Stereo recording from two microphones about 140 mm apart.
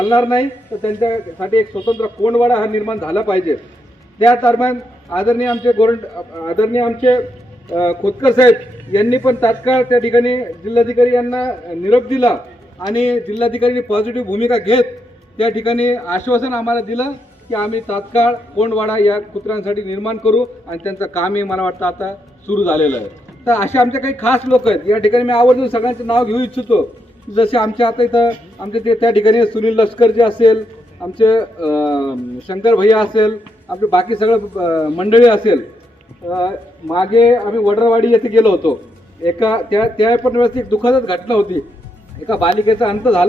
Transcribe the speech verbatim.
चालणार नाही तर त्यांच्यासाठी एक स्वतंत्र कोंडवाडा हा निर्माण झाला पाहिजे। त्या दरम्यान आदरणीय आमचे गोरंट आदरणीय आमचे खोतकर साहेब यांनी पण तात्काळ त्या ठिकाणी जिल्हाधिकारी यांना निरोप दिला आणि जिल्हाधिकाऱ्यांनी पॉझिटिव्ह भूमिका घेत त्या ठिकाणी आश्वासन आम्हाला दिलं की आम्ही तात्काळ कोंडवाडा या कुत्र्यांसाठी निर्माण करू आणि त्यांचं कामही मला वाटतं आता सुरू झालेलं आहे। तर असे आमचे काही खास लोक आहेत या ठिकाणी मी आवर्जून सगळ्यांचं नाव घेऊ इच्छितो। जसे आमच्या आता इथं आमचे ते त्या ठिकाणी सुनील लष्करजी असेल, आमचे शंकर भैया असेल, आमचे बाकी सगळं मंडळी असेल। मागे आम्ही वडरवाडी येथे गेलो होतो, एका त्या त्या पण वेळेस एक दुःखद घटना होती, एका बालिकेचा अंत झाला।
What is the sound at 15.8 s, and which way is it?
A man's voice, 15° left (ahead or behind).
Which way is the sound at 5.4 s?
20° left (ahead or behind).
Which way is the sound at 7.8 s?
30° left (ahead or behind).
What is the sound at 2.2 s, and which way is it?
A man's voice, 35° left (ahead or behind).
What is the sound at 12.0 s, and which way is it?
A man's voice, 40° left (ahead or behind).